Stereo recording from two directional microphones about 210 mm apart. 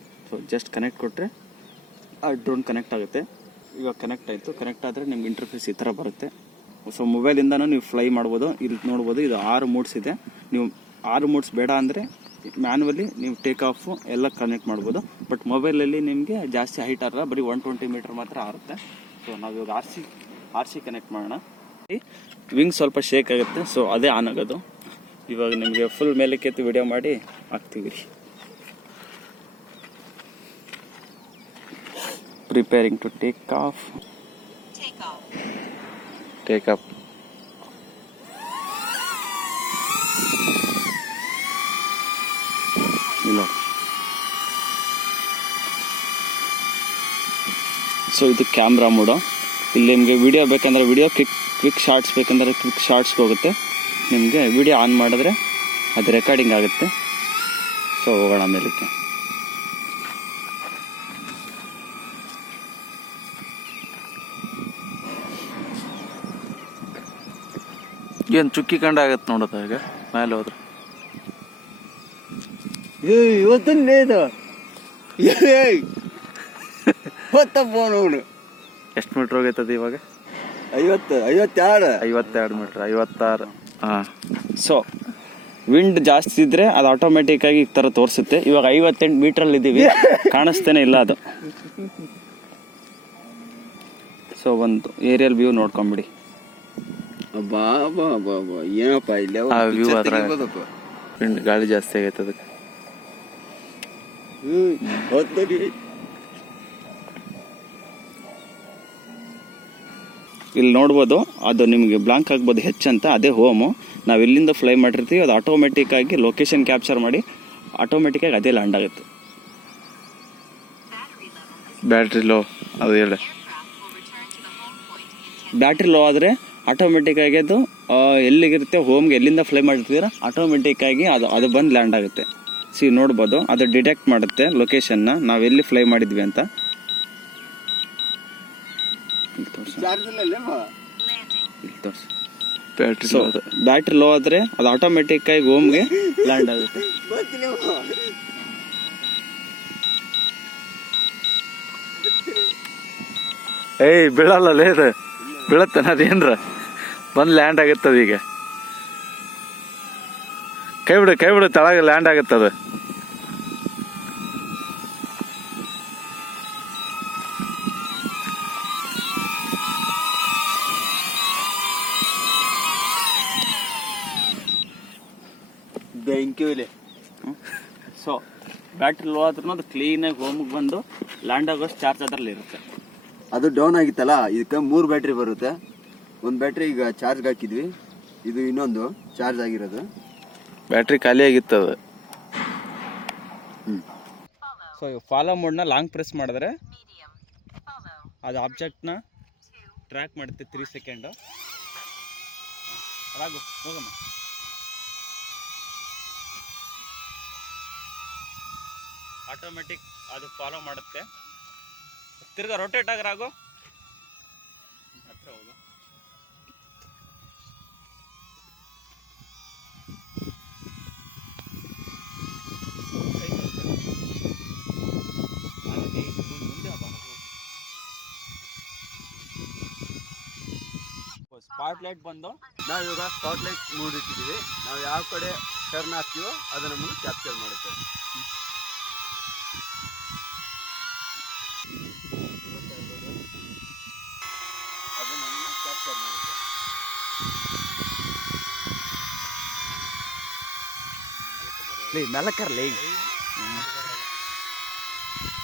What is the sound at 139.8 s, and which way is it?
Speech, 25° right (ahead or behind).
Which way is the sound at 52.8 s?
45° right (ahead or behind).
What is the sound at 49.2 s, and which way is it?
Dental drill, 20° right (ahead or behind).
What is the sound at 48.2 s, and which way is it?
Speech, 45° right (ahead or behind).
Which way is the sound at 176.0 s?
Centre (ahead or behind).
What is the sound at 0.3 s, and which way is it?
Speech, 35° right (ahead or behind).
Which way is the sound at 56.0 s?
45° right (ahead or behind).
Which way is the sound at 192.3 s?
30° left (ahead or behind).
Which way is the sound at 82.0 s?
10° right (ahead or behind).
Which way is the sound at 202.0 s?
35° left (ahead or behind).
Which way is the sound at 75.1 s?
50° right (ahead or behind).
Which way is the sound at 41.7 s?
15° right (ahead or behind).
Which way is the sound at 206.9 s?
5° left (ahead or behind).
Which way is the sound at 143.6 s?
45° right (ahead or behind).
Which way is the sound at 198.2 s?
50° left (ahead or behind).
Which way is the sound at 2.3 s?
40° right (ahead or behind).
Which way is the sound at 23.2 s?
30° right (ahead or behind).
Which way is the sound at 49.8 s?
35° right (ahead or behind).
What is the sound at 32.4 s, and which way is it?
Speech, 35° right (ahead or behind).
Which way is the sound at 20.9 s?
5° right (ahead or behind).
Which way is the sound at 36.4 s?
10° left (ahead or behind).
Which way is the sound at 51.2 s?
20° right (ahead or behind).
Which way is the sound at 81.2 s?
50° right (ahead or behind).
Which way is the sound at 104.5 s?
25° right (ahead or behind).